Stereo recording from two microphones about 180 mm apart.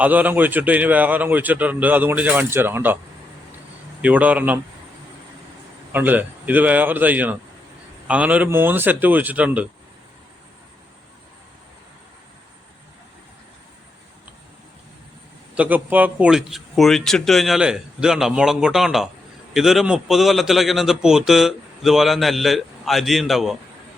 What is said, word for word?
അതോരം കുഴിച്ചിട്ട് ഇനി വേറെ ഒരെണ്ണം കുഴിച്ചിട്ടുണ്ട്, അതും കൂടി ഞാൻ കാണിച്ചു തരാം. കണ്ടോ, ഇവിടെ ഒരെണ്ണം കണ്ടില്ലേ, ഇത് വേറൊരു തൈയാണ്. അങ്ങനെ ഒരു മൂന്ന് സെറ്റ് കുഴിച്ചിട്ടുണ്ട്. ഇതൊക്കെ ഇപ്പോൾ കുളിച്ച് കുഴിച്ചിട്ട് കഴിഞ്ഞാലേ ഇത് കണ്ടോ, മുളങ്കൂട്ടം കണ്ടോ, ഇതൊരു മുപ്പത് കൊല്ലത്തിലൊക്കെയാണ് ഇത് പൂത്ത് ഇതുപോലെ നെല്ല് അരി ഉണ്ടാവുക.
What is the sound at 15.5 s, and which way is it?
A man's voice, 10° right (ahead or behind).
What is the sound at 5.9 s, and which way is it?
Speech, 10° right (ahead or behind).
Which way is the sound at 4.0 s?
10° right (ahead or behind).